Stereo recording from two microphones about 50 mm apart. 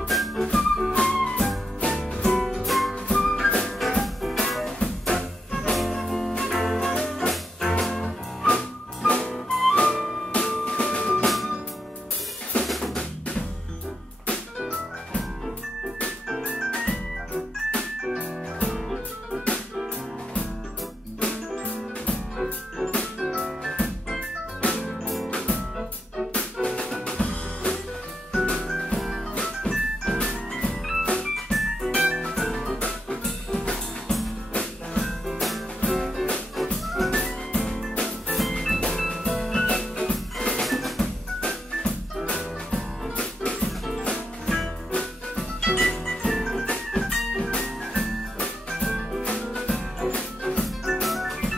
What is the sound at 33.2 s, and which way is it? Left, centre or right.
Music, centre.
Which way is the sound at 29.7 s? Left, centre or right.
Centre.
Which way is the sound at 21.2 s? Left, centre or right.
Centre.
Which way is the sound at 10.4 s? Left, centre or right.
Centre.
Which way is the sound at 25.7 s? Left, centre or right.
Centre.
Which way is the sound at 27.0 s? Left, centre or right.
Left.